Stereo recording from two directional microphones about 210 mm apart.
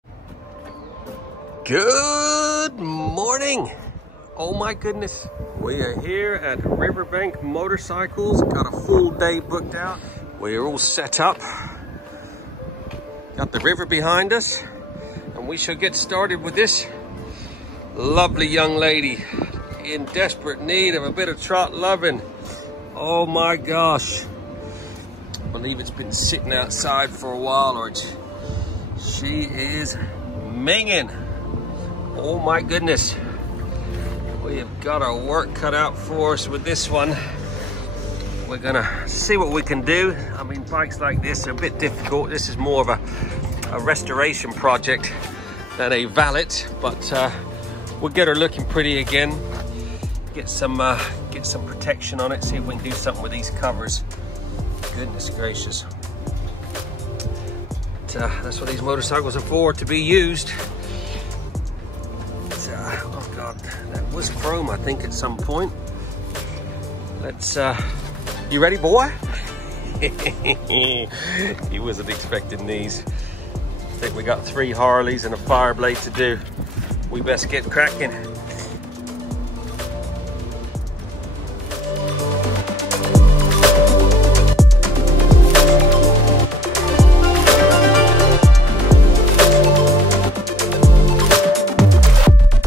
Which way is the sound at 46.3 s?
Centre (ahead or behind).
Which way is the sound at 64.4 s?
10° right (ahead or behind).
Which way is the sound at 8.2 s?
15° right (ahead or behind).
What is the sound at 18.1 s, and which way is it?
Speech, centre (ahead or behind).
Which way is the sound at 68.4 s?
15° right (ahead or behind).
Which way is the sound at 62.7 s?
10° right (ahead or behind).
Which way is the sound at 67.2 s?
5° right (ahead or behind).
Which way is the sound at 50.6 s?
Centre (ahead or behind).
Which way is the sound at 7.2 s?
5° right (ahead or behind).